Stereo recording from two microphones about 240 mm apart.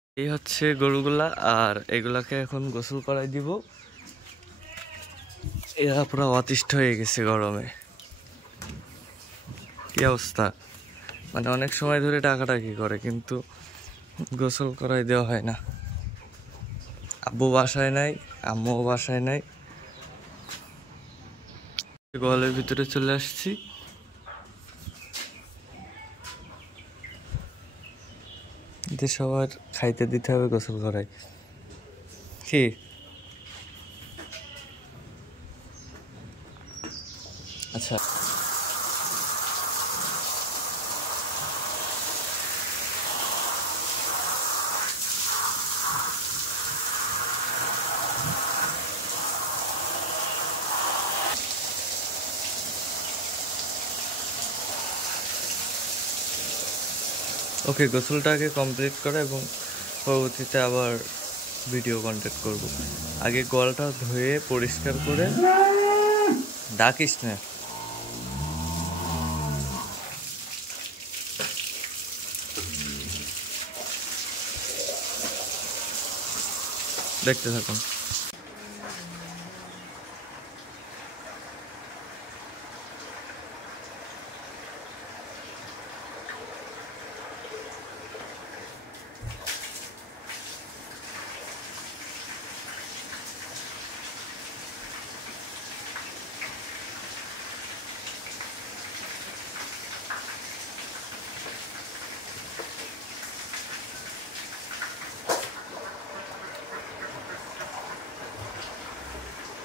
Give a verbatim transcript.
এই হচ্ছে গরুগুলা, আর এগুলাকে এখন গোসল করাই দিব। এরা পুরো অতিষ্ঠ হয়ে গেছে গরমে। কি অবস্থা, মানে অনেক সময় ধরে ডাকাডাকি করে কিন্তু গোসল করাই দেওয়া হয় না। আব্বু বাসায় নাই, আম্মুও বাসায় নাই। গোয়ালের ভিতরে চলে আসছি। সবার খাইতে দিতে হবে গোসল করাই। কি আচ্ছা, ওকে, গোসলটাকে কমপ্লিট করে এবং পরবর্তীতে আবার ভিডিও কন্টেন্ট করব। আগে গোয়ালটা ধুয়ে পরিষ্কার করে, ডাকিস না, দেখতে থাকুন।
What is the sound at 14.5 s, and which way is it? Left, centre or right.
Speech, right.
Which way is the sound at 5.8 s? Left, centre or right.
Left.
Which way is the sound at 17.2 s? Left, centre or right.
Centre.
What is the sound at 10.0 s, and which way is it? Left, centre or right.
Speech, centre.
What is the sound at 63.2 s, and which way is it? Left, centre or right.
Speech, centre.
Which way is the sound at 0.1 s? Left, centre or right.
Centre.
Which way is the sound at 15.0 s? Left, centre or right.
Centre.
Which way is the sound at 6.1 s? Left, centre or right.
Centre.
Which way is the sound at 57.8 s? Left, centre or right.
Centre.